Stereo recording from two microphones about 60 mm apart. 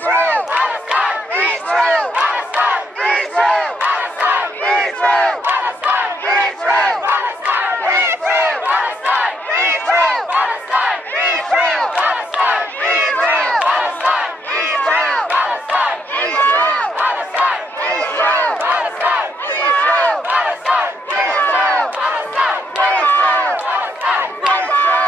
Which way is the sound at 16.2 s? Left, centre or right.
Left.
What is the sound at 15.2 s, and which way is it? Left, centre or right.
Crowd, right.